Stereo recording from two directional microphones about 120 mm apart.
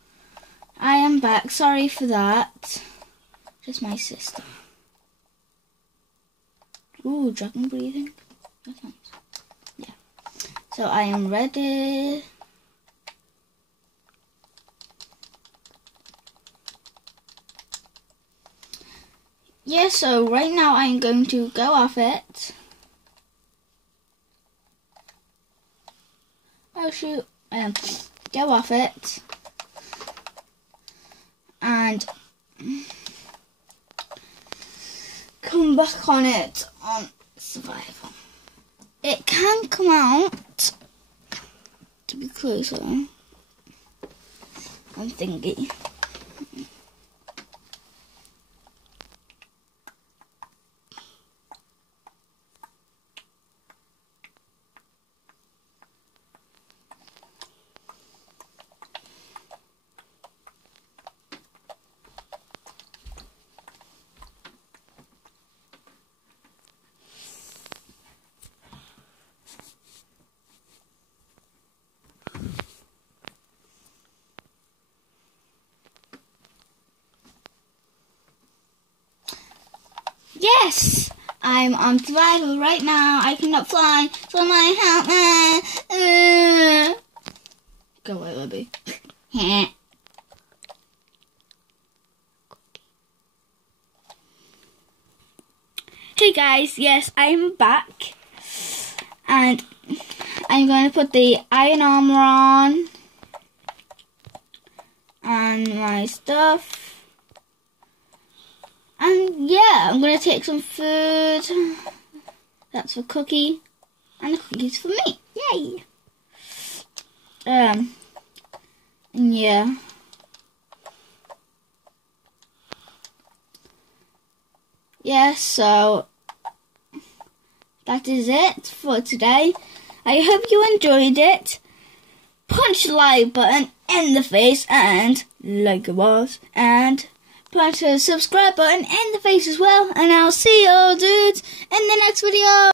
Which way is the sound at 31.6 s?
80° right.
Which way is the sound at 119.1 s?
70° right (ahead or behind).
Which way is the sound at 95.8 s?
50° right (ahead or behind).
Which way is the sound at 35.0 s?
70° right (ahead or behind).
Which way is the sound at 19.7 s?
65° right (ahead or behind).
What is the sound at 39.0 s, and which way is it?
Speech, 60° right (ahead or behind).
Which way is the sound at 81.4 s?
90° right.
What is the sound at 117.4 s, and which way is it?
Speech, 65° right (ahead or behind).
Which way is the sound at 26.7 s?
70° right (ahead or behind).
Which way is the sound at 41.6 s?
55° right (ahead or behind).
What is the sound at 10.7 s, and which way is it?
Speech, 65° right (ahead or behind).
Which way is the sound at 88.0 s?
70° right (ahead or behind).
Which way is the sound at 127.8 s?
50° right (ahead or behind).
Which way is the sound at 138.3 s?
60° right (ahead or behind).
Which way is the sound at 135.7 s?
80° right.